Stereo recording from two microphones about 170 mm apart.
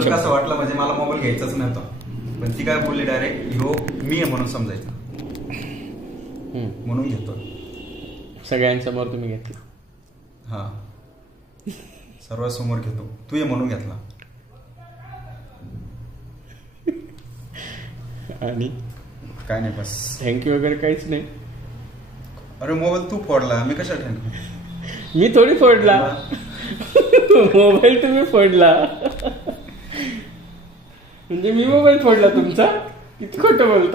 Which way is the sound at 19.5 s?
10° left (ahead or behind).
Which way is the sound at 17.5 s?
50° right (ahead or behind).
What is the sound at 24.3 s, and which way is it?
Speech, 45° right (ahead or behind).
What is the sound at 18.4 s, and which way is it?
Speech, 50° right (ahead or behind).